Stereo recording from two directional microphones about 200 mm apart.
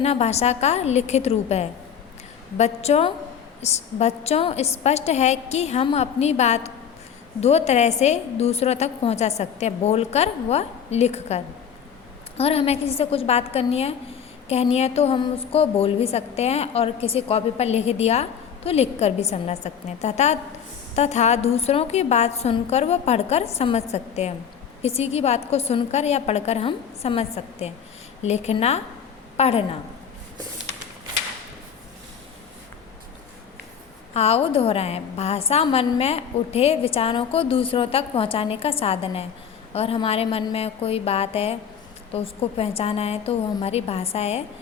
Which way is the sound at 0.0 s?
30° left (ahead or behind).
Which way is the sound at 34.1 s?
30° left (ahead or behind).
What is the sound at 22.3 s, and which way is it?
A woman's voice, 30° left (ahead or behind).